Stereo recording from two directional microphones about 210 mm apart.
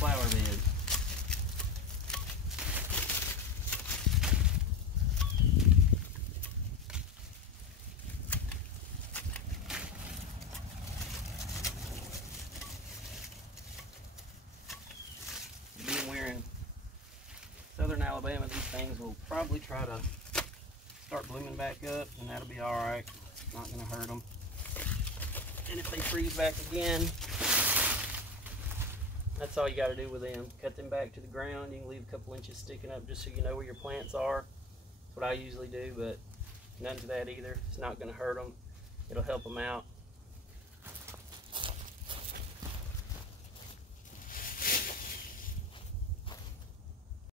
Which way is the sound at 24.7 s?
5° left (ahead or behind).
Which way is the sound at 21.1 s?
Centre (ahead or behind).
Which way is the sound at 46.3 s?
20° left (ahead or behind).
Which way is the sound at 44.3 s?
40° left (ahead or behind).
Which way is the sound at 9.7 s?
5° right (ahead or behind).